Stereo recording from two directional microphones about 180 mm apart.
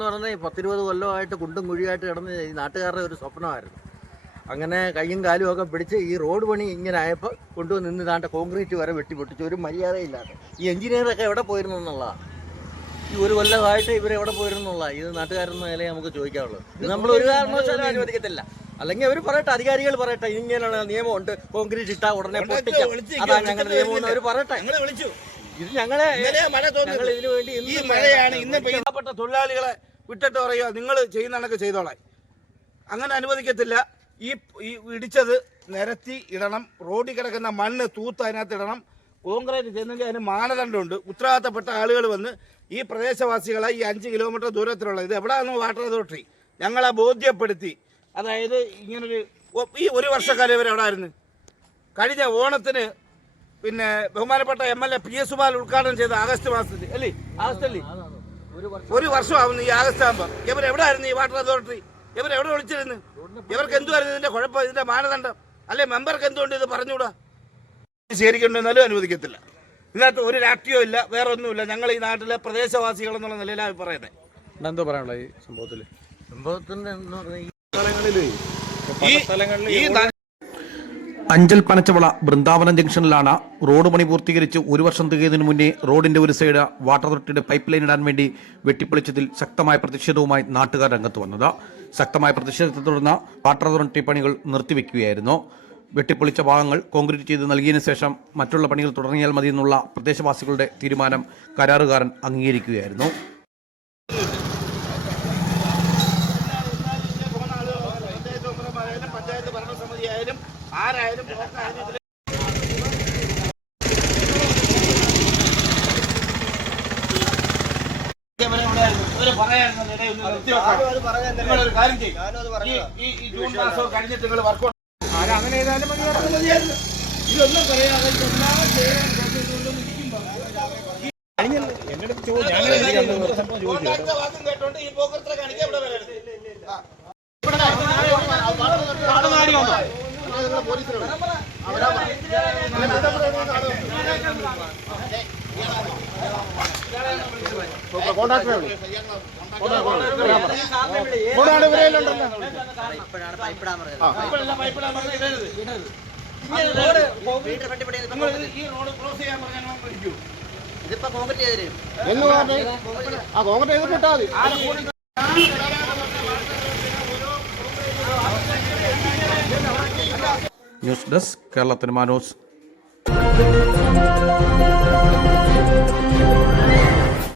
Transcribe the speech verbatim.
പറഞ്ഞാൽ പത്തിരുപത് കൊല്ലമായിട്ട് കുണ്ടും കുഴിയായിട്ട് കിടന്ന് ഈ നാട്ടുകാരുടെ ഒരു സ്വപ്നമായിരുന്നു. അങ്ങനെ കയ്യും കാലും ഒക്കെ പിടിച്ച് ഈ റോഡ് പണി ഇങ്ങനെ ആയപ്പോൾ കൊണ്ടുവന്ന് നിന്ന് താണ്ട കോൺക്രീറ്റ് വരെ വെട്ടിപ്പൊട്ടിച്ച് ഒരു മര്യാദയില്ലാതെ. ഈ എഞ്ചിനീയറൊക്കെ എവിടെ പോയിരുന്നു എന്നുള്ളതാണ്. ഈ ഒരു കൊല്ലമായിട്ട് ഇവരെവിടെ പോയിരുന്നു എന്നുള്ളതാണ് ഇത് നാട്ടുകാരെന്ന നിലയെ നമുക്ക് ചോദിക്കാനുള്ളത്. ഇത് നമ്മൾ ഒരു കാരണവശാലും അനുവദിക്കത്തില്ല. അല്ലെങ്കിൽ അവർ പറയട്ടെ, അധികാരികൾ പറയട്ടെ, ഇങ്ങനെയുള്ള നിയമമുണ്ട്, കോൺക്രീറ്റ് ഇട്ടാൽ ഉടനെ പൊട്ടിക്കാം, അതാണ് ഞങ്ങളുടെ നിയമം അവർ പറയട്ടെ. ഇത് ഞങ്ങളെ ഞങ്ങൾ ഇതിനു വേണ്ടി ഈ മഴയാണ് ഇന്ന് പെയ്യപ്പെട്ട തൊഴിലാളികളെ വിട്ടിട്ട് പറയുക നിങ്ങൾ ചെയ്യുന്ന കണക്ക് ചെയ്തോളാം. അങ്ങനെ അനുവദിക്കത്തില്ല. ഈ ഇടിച്ചത് നിരത്തി ഇടണം, റോഡിൽ കിടക്കുന്ന മണ്ണ് തൂത്ത് അതിനകത്ത് ഇടണം. കോൺക്രീറ്റ് ചെയ്യുന്നെങ്കിൽ അതിന് മാനദണ്ഡമുണ്ട്. ഉത്തരവാദിത്തപ്പെട്ട ആളുകൾ വന്ന് ഈ പ്രദേശവാസികളെ ഈ അഞ്ച് കിലോമീറ്റർ ദൂരത്തിലുള്ള ഇത് എവിടെയാണെന്ന് വാട്ടർ അതോറിറ്റി ഞങ്ങളെ ബോധ്യപ്പെടുത്തി. അതായത് ഇങ്ങനൊരു ഈ ഒരു വർഷക്കാലം ഇവർ എവിടെ ആയിരുന്നു? കഴിഞ്ഞ ഓണത്തിന് പിന്നെ ബഹുമാനപ്പെട്ട M L A P S Subal ഉദ്ഘാടനം ചെയ്ത ആഗസ്റ്റ് മാസത്തിൽ അല്ലേ ആഗസ്റ്റല്ലേ ഒരു വർഷമാവുന്നു. ഈ ആഗസ്റ്റ് ആകുമ്പോൾ ഇവർ എവിടെ ആയിരുന്നു? ഈ വാട്ടർ അതോറിറ്റി ഇവർ എവിടെ വിളിച്ചിരുന്നു? ഇവർക്ക് എന്തുവായിരുന്നു ഇതിന്റെ കുഴപ്പം, ഇതിന്റെ മാനദണ്ഡം? അല്ലെ മെമ്പർക്ക് എന്തുകൊണ്ട് ഇത് പറഞ്ഞുകൂടാ? സ്വീകരിക്കേണ്ടെന്നാലും അനുവദിക്കത്തില്ല. ഇതിനകത്ത് ഒരു രാഷ്ട്രീയവും ഇല്ല, വേറെ ഒന്നുമില്ല. ഞങ്ങൾ ഈ നാട്ടിലെ പ്രദേശവാസികൾ എന്നുള്ള നിലയിലാണ് പറയുന്നത്. എന്തോ പറയാനുള്ള ഈ സംഭവത്തിൽ സംഭവത്തിന്റെ അഞ്ചൽ പനച്ചവള ബൃന്ദാവനം ജംഗ്ഷനിലാണ് റോഡ് പണി പൂർത്തീകരിച്ച് ഒരു വർഷം തികയുന്നതിന് മുന്നേ റോഡിന്റെ ഒരു സൈഡ് വാട്ടർ അതോറിറ്റിയുടെ പൈപ്പ് ലൈൻ ഇടാൻ വേണ്ടി വെട്ടിപ്പൊളിച്ചതിൽ ശക്തമായ പ്രതിഷേധവുമായി നാട്ടുകാർ രംഗത്ത് വന്നത്. ശക്തമായ പ്രതിഷേധത്തെ തുടർന്ന് വാട്ടർ അതോറിറ്റി പണികൾ നിർത്തിവെക്കുകയായിരുന്നു. വെട്ടിപ്പൊളിച്ച ഭാഗങ്ങൾ കോൺക്രീറ്റ് ചെയ്ത് നൽകിയതിനു ശേഷം മറ്റുള്ള പണികൾ തുടങ്ങിയാൽ മതിയെന്നുള്ള പ്രദേശവാസികളുടെ തീരുമാനം കരാറുകാരൻ അംഗീകരിക്കുകയായിരുന്നു. ആരായാലും ജൂൺ മാസം കഴിഞ്ഞിട്ട് നിങ്ങൾ വർക്ക് അങ്ങനെ ചെയ്താലും മതിയായിരുന്നു. ഇതൊന്നും പറയാതെ കേട്ടോണ്ട് ഈ പോക്കത്ര കാണിക്കാൻ ഇവിടെ വരരുത്. ഇതിപ്പോ കോൺക്രീറ്റ് ചെയ്തിരും ആ കോൺക്രീറ്റ് ചെയ്ത് കിട്ടാ മതി. ന്യൂസ് ഡെസ്ക് കേരളത്തിന് മാനോസ്.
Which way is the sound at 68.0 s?
5° left (ahead or behind).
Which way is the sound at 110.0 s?
Centre (ahead or behind).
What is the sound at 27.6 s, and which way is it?
Speech, 45° right (ahead or behind).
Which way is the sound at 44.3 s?
5° left (ahead or behind).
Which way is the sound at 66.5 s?
Centre (ahead or behind).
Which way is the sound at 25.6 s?
Centre (ahead or behind).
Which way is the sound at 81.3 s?
60° right (ahead or behind).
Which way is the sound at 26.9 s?
Centre (ahead or behind).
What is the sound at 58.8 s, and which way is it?
Speech, 10° right (ahead or behind).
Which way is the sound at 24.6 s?
50° right (ahead or behind).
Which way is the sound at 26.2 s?
50° right (ahead or behind).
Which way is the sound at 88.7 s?
55° right (ahead or behind).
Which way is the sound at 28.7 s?
Centre (ahead or behind).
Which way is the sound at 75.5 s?
15° left (ahead or behind).